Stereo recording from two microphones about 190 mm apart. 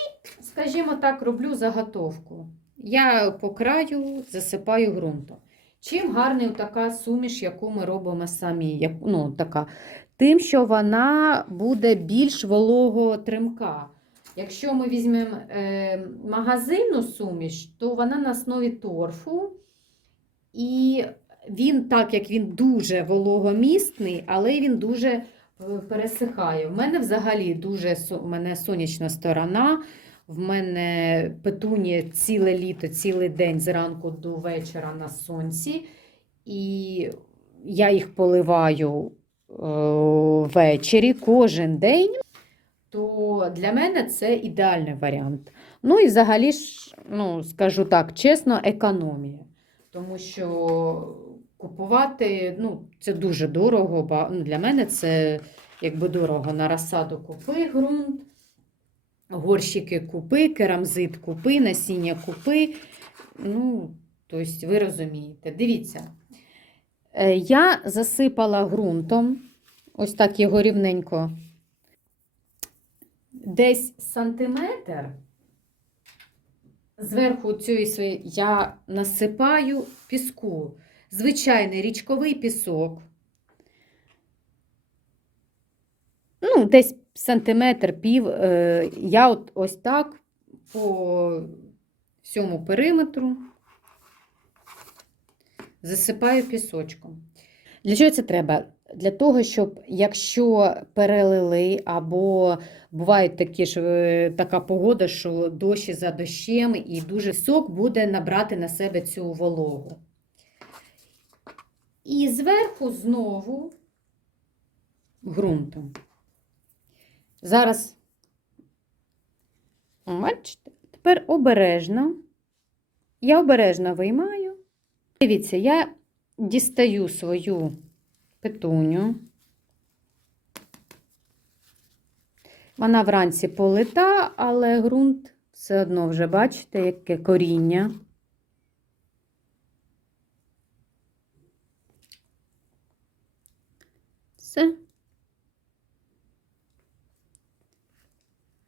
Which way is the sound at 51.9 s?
55° right (ahead or behind).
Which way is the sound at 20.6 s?
60° right (ahead or behind).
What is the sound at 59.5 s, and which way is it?
Speech, 55° right (ahead or behind).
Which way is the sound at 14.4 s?
60° right (ahead or behind).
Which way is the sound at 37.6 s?
40° right (ahead or behind).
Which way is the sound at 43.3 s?
60° right (ahead or behind).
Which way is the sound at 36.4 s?
55° right (ahead or behind).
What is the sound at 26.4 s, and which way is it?
A woman's voice, 65° right (ahead or behind).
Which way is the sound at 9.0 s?
25° right (ahead or behind).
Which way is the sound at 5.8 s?
60° right (ahead or behind).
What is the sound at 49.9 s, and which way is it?
Speech, 65° right (ahead or behind).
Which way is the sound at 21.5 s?
55° right (ahead or behind).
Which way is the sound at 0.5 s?
65° right (ahead or behind).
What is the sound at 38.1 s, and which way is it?
Speech, 15° right (ahead or behind).